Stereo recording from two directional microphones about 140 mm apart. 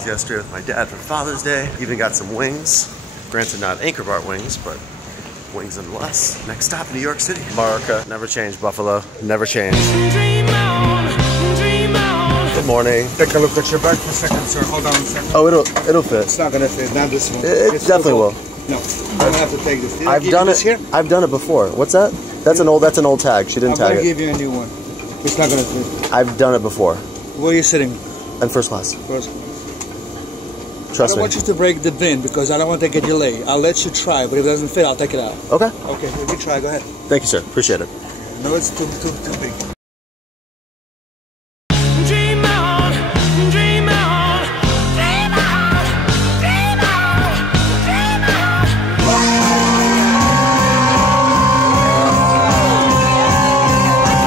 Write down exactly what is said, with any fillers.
Yesterday with my dad for Father's Day. Even got some wings. Granted, not Anchor Bar wings, but wings nonetheless. Next stop, New York City. America, never change, Buffalo. Never change. Dream on, dream on. Good morning. Take a look at your bag for a second, sir. Hold on a second. Oh, it'll it'll fit. It's not gonna fit. Not this one. It, it definitely will. No, I'm gonna have to take this. Did I've done it here. I've done it before. What's that? That's an old. That's an old tag. She didn't I'm tag it. I'm gonna give you a new one. It's not gonna fit. I've done it before. Where are you sitting? In first class. First class. Trust I don't me. want you to break the bin because I don't want to get delayed. I'll let you try, but if it doesn't fit, I'll take it out. Okay. Okay, if you try, go ahead. Thank you, sir. Appreciate it. No, it's too too too big. Dream on, dream on, dream on, dream on, dream on.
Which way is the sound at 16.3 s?
65° left (ahead or behind).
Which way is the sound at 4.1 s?
25° left (ahead or behind).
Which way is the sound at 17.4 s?
25° left (ahead or behind).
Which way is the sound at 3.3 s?
45° left (ahead or behind).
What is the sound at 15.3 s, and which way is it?
Speech, 35° left (ahead or behind).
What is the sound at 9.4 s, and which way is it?
Speech, 10° left (ahead or behind).